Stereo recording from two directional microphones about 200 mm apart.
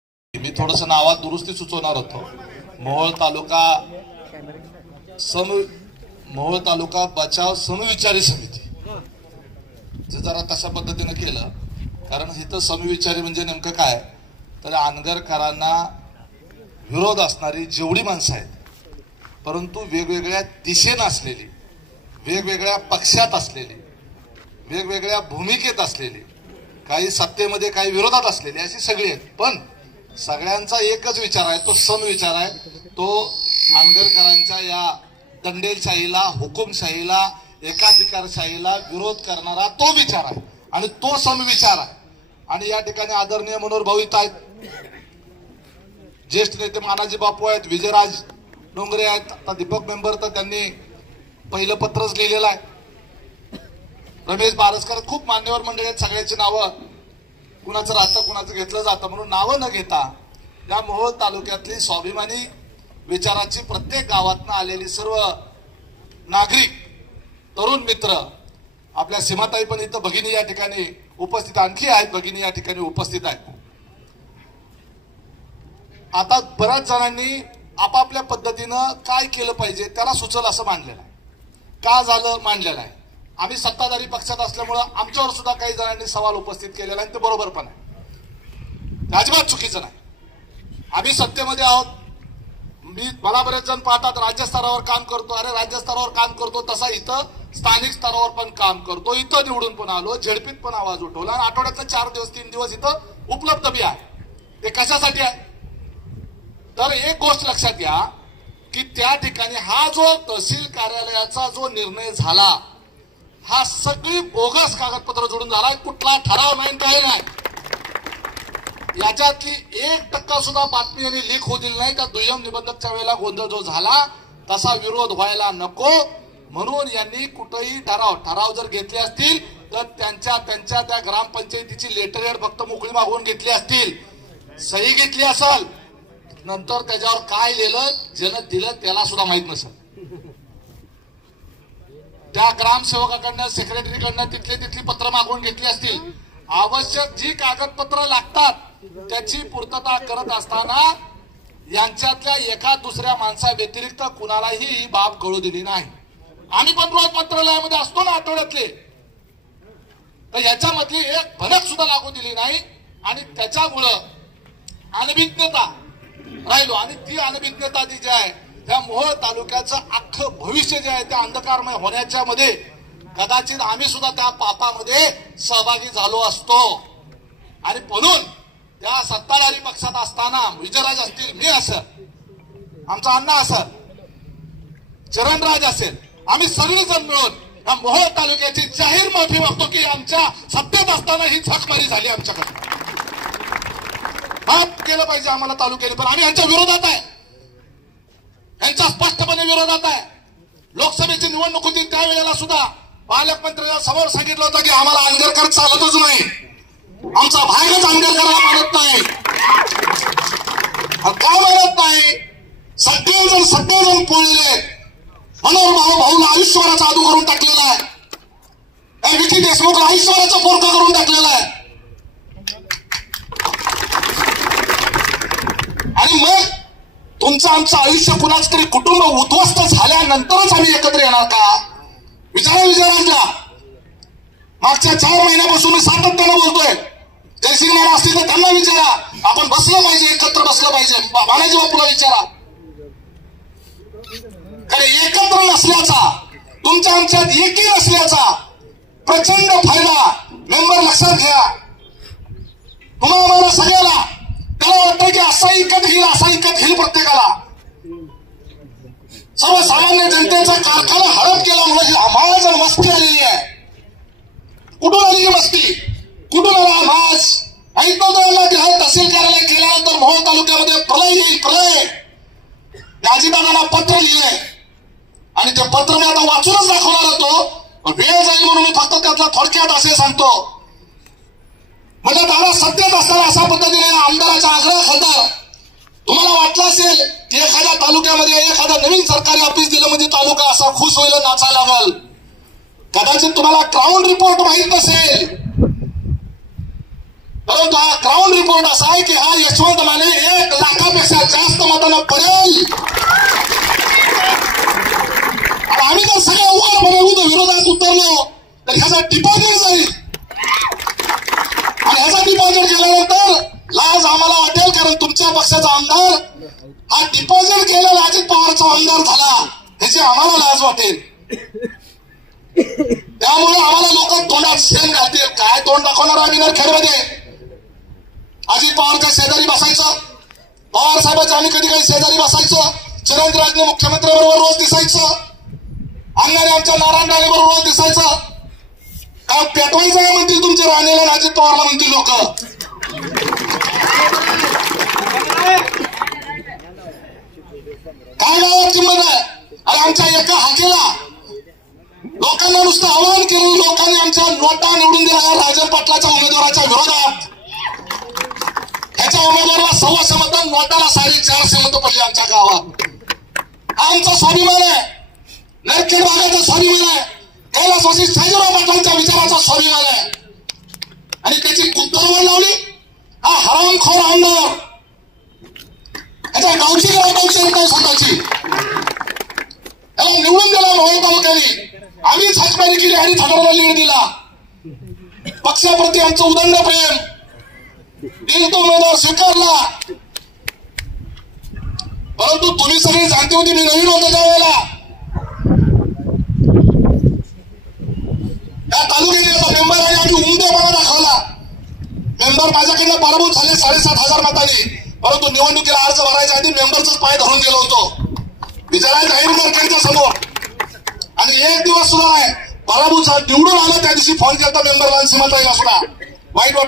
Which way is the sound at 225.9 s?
15° right (ahead or behind).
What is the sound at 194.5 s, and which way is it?
A woman's voice, 20° right (ahead or behind).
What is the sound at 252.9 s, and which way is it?
A man's voice, 20° right (ahead or behind).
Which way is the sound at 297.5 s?
20° right (ahead or behind).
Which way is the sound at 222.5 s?
15° left (ahead or behind).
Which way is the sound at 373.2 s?
20° right (ahead or behind).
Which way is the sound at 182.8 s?
20° right (ahead or behind).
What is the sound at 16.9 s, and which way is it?
A man's voice, 20° right (ahead or behind).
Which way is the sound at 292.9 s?
20° right (ahead or behind).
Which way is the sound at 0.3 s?
20° right (ahead or behind).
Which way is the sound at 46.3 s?
20° right (ahead or behind).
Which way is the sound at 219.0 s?
20° right (ahead or behind).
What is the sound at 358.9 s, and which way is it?
A man's voice, 20° right (ahead or behind).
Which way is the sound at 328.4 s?
20° right (ahead or behind).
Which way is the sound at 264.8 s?
20° right (ahead or behind).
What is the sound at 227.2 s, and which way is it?
Speech, 20° right (ahead or behind).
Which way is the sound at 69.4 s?
20° right (ahead or behind).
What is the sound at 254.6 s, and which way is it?
Music, 20° right (ahead or behind).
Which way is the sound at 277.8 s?
20° right (ahead or behind).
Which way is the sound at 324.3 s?
20° right (ahead or behind).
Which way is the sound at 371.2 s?
20° right (ahead or behind).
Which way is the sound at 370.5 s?
40° right (ahead or behind).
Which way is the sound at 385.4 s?
20° right (ahead or behind).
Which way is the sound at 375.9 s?
20° right (ahead or behind).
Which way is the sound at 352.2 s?
20° right (ahead or behind).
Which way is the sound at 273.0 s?
20° right (ahead or behind).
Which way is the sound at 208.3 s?
20° right (ahead or behind).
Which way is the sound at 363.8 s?
20° right (ahead or behind).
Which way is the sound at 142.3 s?
20° right (ahead or behind).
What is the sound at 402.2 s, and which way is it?
A man's voice, 20° right (ahead or behind).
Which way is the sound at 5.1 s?
20° right (ahead or behind).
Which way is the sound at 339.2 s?
20° right (ahead or behind).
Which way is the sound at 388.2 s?
20° right (ahead or behind).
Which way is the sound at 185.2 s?
20° right (ahead or behind).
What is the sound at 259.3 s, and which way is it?
A man's voice, 20° right (ahead or behind).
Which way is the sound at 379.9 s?
20° right (ahead or behind).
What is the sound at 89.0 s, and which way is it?
A man's voice, 20° right (ahead or behind).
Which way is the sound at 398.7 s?
20° right (ahead or behind).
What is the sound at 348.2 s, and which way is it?
A man's voice, 20° right (ahead or behind).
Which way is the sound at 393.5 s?
20° right (ahead or behind).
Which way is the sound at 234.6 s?
20° right (ahead or behind).